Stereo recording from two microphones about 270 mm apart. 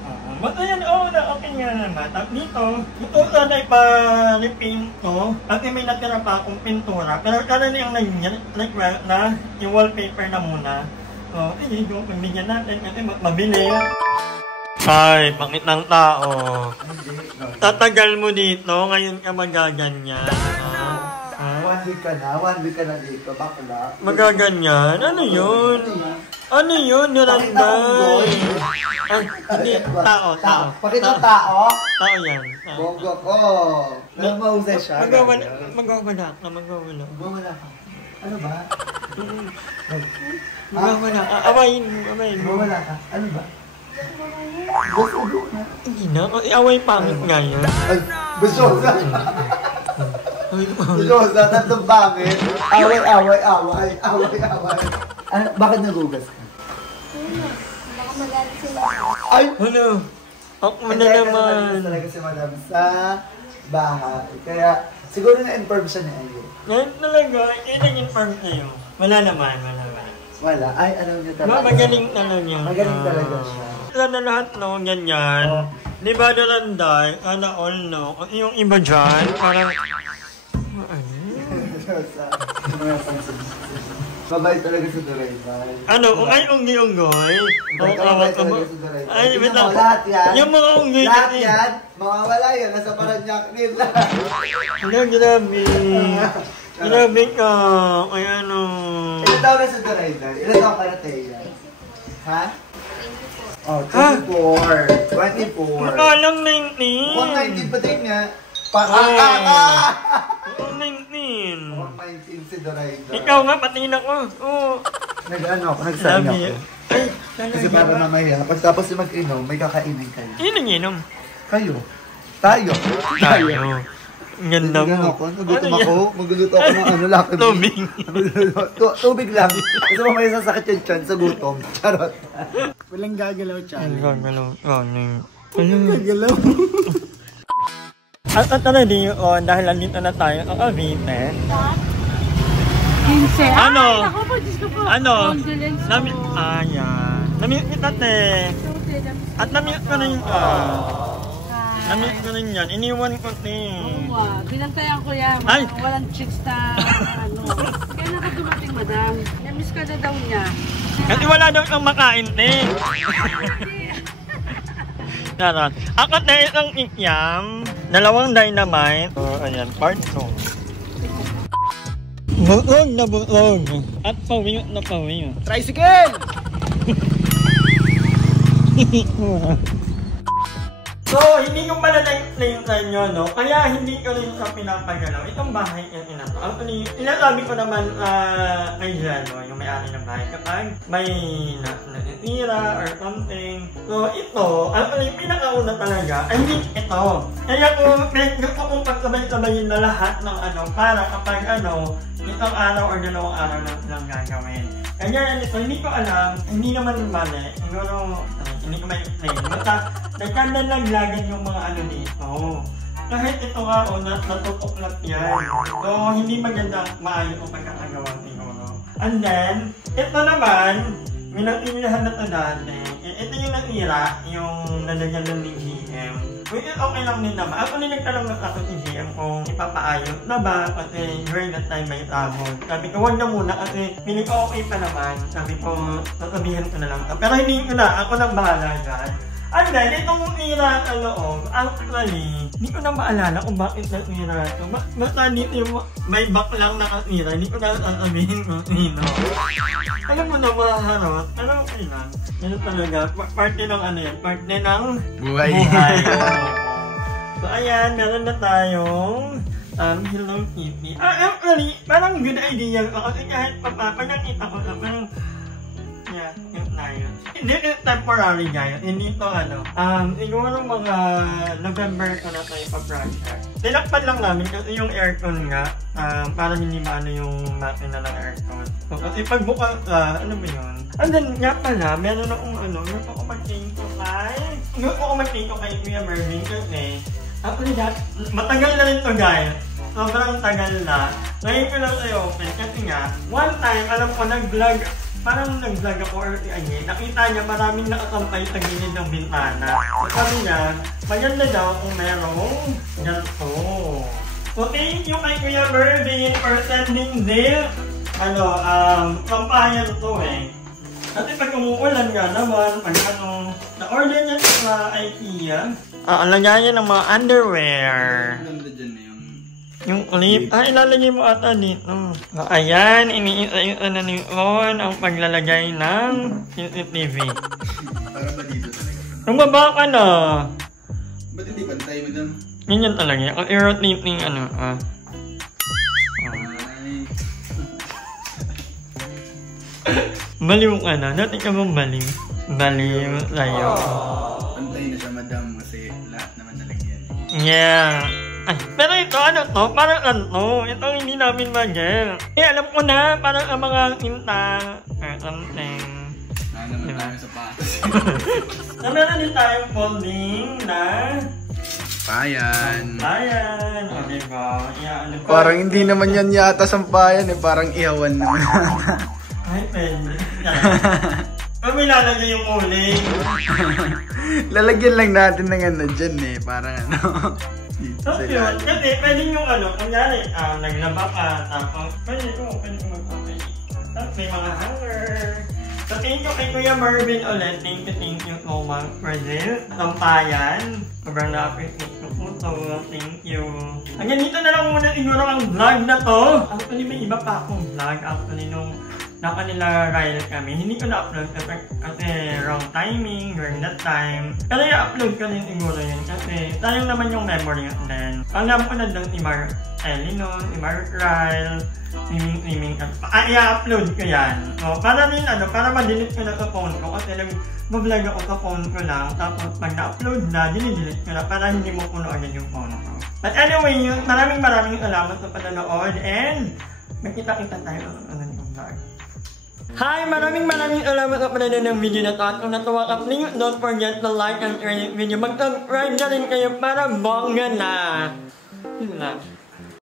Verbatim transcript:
Uh, ayan, oo, oh, na-open nga naman. At dito, ito sana ipa-repaint ko. At may natira pa akong pintura. Pero karaniang nag-require na yung wallpaper na muna. So, ayun, yung pagbigyan natin kasi mabili. Ay, pangit ng tao. Tatagal mo dito, ngayon ka magaganyan. Uh, one week ka na, one week ka na dito, bakla. Magaganyan? Ano yun? Ano yun, Nuranday? Ay, hindi, tao, tao. Pakita tao? Tao yan. Bogo ko. Pero mausay siya. Magwawala, magwawala ka, magwawala. Magwawala ka. Ano ba? Magwawala ka, awayin mo, awayin mo. Magwawala ka, ano ba? Hindi na, away pangit nga yan. Ay, basosa. Basosa, tatlong pangit. Away, away, away, away, away. Ano, bakit nagugas ka? Ano, baka magalit sila. Ay! Ano? Ako mo na naman. Talaga si Madam sa bahay. Kaya, siguro na-inform siya ni Ayo. Ngayon talaga, hindi nag-inform kayo. Wala naman, wala naman. Wala? Ay, ano niya talaga? Magaling talaga niya. Magaling talaga siya. Wala na lahat, no? Ganyan. Oh. Di ba, Doranday? Ana all, no? Yung iba dyan, parang... Ano? Mabait talaga sa Doranday. Ano? Ay, unggi-unggoy? Mabait talaga sa Doranday. Ay, wait lang. Lahat yan. Yung mga unggi. Lahat yan. Mawawala yan. Nasa Parañaque nila. Ano, grabe. Grabe ka. Ay, ano. Ilan taon na sa Doranday? Ilan taon ka na tayo? Ha? Oh, twenty-four. twenty-four. Makalang nineteen. Mukhang nineteen pa din nga. Pakakaka! Mukhang nineteen. Mukhang nineteen si Doranday. Ikaw nga, patingin ako. Oo. Nag-ano ako, nag-sign ako. Ay, kasi para mamaya. Pagtapos yung mag-inom, may kakainin kayo. Sino nag-inom? Kayo. Tayo. Tayo. Ang ganda mo. Nagutom ako. Maguluto ako ng ano, laki. Tubig. Tubig lang. Kasi mamaya sasakit yung tiyan sa gutom. Charot. Walang gagalaw, Charlie. Walang gagalaw. Walang gagalaw. At at na din yun, dahil nandito na tayo ang Cavite. Kinse. Ano? Ako po, Diyos ko po. Ano? Condolence po. Ayan. Namit natin. At namit ko na yun ka. Namit ko rin yan. Iniwan ko din. Oo ah. Binantayan ko yan. Ay! Walang chicks na ano. Kaya nakadumating, madam. Namiss ka na daw niya. Kasi wala daw siyang makain din. Charot. Akot na isang ikyam. Dalawang dynamite. So, ayan. Part two. Butog na butog. At pawiyot na pawiyot. Tricycle! So, hindi ko pala na-explain sa inyo, no? Kaya hindi ko rin siya pinapagalaw. Itong bahay yung ina to. Actually, inasabi ko naman uh, kay Jano, yung may-ari ng bahay, kapag may natitira or something. So, ito, actually, pinakauna talaga, ay hindi ito. Kaya kung gusto kong pagsabay-sabayin na lahat ng ano, para kapag ano, itong araw or dalawang araw lang silang gagawin. Kaya ito, hindi ko alam, hindi naman mali. Siguro, hindi ko may-explain. Basta, nagkanda naglagan yung mga ano dito. Kahit ito nga, o, natutuklap yan. So, hindi maganda maayos ang pagkakagawa siguro. And then, ito naman, may natinilahan na ito dati. Ito yung natira, yung nalagyan ng G M. Well, okay lang din naman. Ako din nagtanong na ako si G M kung ipapaayos na ba kasi during that time may travel. Sabi ko, huwag na muna kasi pili ko okay pa naman. Sabi ko, sasabihan ko na lang. Pero hindi ko na. Ako nang bahala dyan. And then, itong nira sa loob, actually, hindi ko na maalala kung bakit natira ito. Basta dito yung may back lang nakatira, hindi ko na sasabihin kung sino. Alam mo na maharot, pero okay lang. Ano talaga, parte ng ano yan, parte ng buhay. buhay. So ayan, meron na tayong um, Hello Kitty. Ah, actually, parang good idea ko kasi kahit papapa nakita ko na parang yeah, yung tayo. This is temporary guys. Hindi to ano. Um, siguro mga November ko na tayo pa-project. Tinakpan lang namin kasi yung aircon nga. Um, para hindi maano yung makina ng aircon. So, kasi pagbukas, uh, ano ba yun? And then, nga pala, meron akong ano, gusto ko mag-thank you kay... Gusto ko mag-thank you kay Kuya Mervin kasi actually, that, matagal na rin to guys. Sobrang tagal na. Ngayon ko lang tayo open kasi nga, one time, alam ko, nag-vlog parang nag-vlog ako or ay, nakita niya maraming nakasampay sa gilid ng bintana. Sabi niya, maganda daw kung merong ganito. So thank you kay Kuya Mervin for sending this ano, um, kampanya to eh. Kasi pag umuulan nga naman, pag ano, na-order niya sa IKEA. Ah, alagyan niya ng mga underwear. Ganda dyan na yung... Yung clip? Ah, ilalagay mo ata dito. So, ayan, iniisa-isa na ni On ang paglalagay ng C C T V. Para ba dito talaga? Nababa ka na! Ba't hindi bantay mo dun? Yan yan talaga. Ang rotating ano, ah. Baliw ka na. Dati ka bang baliw? Baliw tayo. Bantay na siya, madam, kasi lahat naman nalagyan. Yeah. Ay, pero ito ano to? Parang ano? Ito hindi namin mag-gel. Eh, alam ko na. Parang ang mga tinta. Or something. Na naman diba? Tayo sa patas. Na meron din tayong folding na... Sampayan. Sampayan. O diba? Yeah, ano parang ko? Hindi naman yan yata sampayan eh. Parang ihawan naman. Ay, pwede. Kung may lalagay yung uling. Lalagyan lang natin ng ano dyan eh. Parang ano. So yun, kasi pwede yung ano, kunyari, um, naglaba ka, tapos pwede ko, pwede ko mag-okay. Tapos may mga hanger. So thank you kay Kuya Mervin ulit. Thank you, thank you so much for this. Sampayan. Sobrang na-appreciate ko po to. Thank you. Hanggang dito na lang muna siguro ang vlog na to. Actually, may iba pa akong vlog. Actually, nung naka nila Ryle kami, hindi ko na-upload kasi, kasi wrong timing during that time. Pero i-upload ko din siguro yun kasi sayang naman yung memory and then alam ko na doon si Mar Ellie nun, si Mar Ryle, swimming swimming ah, i-upload ko yan. So, para rin ano, para ma-delete ko na sa phone ko kasi nag-vlog ako sa phone ko lang tapos pag na-upload na, dinidelete ko na para hindi mo puno agad yung phone ko. But anyway, yun, maraming maraming salamat sa panonood and magkita-kita tayo ano yung vlog. Hi! Maraming maraming salamat sa panonood ng video na to. At kung natuwa ka, please don't forget to like and share this video. Mag-subscribe na rin kayo para bongga na. Yun lang.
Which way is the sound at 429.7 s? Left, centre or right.
Centre.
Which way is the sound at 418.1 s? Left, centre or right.
Centre.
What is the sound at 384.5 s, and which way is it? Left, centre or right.
Music, centre.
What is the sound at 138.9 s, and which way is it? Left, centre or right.
Speech, centre.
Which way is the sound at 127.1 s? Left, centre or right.
Centre.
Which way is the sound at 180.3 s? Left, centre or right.
Centre.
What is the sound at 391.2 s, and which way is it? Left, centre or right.
Speech, centre.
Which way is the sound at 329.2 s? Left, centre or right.
Centre.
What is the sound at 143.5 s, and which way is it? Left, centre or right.
A man's voice, centre.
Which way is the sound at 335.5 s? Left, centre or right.
Centre.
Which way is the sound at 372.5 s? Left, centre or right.
Centre.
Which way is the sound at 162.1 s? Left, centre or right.
Centre.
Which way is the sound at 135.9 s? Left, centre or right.
Centre.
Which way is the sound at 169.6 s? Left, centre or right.
Centre.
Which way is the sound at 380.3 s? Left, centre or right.
Centre.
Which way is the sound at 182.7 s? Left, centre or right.
Centre.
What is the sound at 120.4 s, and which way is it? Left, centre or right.
Speech, centre.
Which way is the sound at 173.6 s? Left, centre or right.
Centre.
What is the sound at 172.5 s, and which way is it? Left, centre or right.
Speech, centre.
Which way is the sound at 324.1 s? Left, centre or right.
Centre.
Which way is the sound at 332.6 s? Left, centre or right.
Centre.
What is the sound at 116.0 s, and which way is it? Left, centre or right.
A man's voice, centre.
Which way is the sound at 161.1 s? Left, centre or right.
Centre.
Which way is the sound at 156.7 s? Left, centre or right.
Right.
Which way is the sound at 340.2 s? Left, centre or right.
Centre.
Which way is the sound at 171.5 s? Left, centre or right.
Centre.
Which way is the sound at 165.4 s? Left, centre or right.
Centre.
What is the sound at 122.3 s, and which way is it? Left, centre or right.
Speech, centre.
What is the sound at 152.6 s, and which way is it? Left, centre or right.
A man's voice, centre.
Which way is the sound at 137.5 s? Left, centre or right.
Centre.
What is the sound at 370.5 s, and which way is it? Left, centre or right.
Speech, centre.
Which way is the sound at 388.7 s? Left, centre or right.
Centre.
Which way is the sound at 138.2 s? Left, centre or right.
Centre.